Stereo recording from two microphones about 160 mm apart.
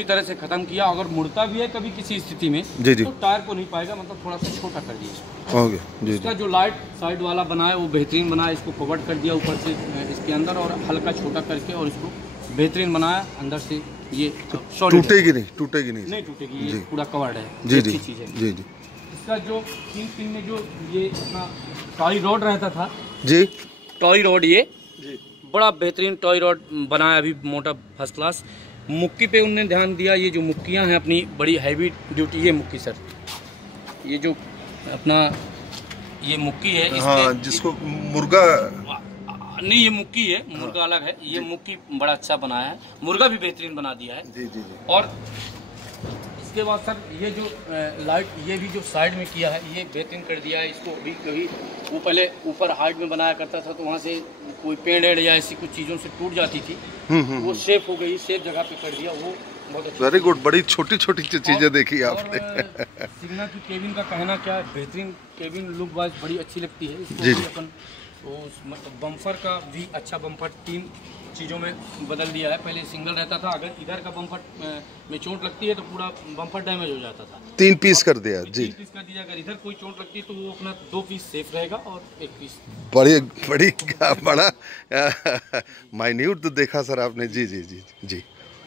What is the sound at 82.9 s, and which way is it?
A man's voice, 30° right (ahead or behind).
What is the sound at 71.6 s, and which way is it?
Speech, 50° right (ahead or behind).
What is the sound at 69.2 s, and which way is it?
Speech, 65° right (ahead or behind).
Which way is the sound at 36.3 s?
40° right (ahead or behind).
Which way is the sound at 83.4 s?
15° right (ahead or behind).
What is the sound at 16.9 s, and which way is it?
A man's voice, centre (ahead or behind).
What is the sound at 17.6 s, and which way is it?
Speech, 20° right (ahead or behind).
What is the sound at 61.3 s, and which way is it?
A man's voice, 30° right (ahead or behind).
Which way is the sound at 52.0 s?
50° right (ahead or behind).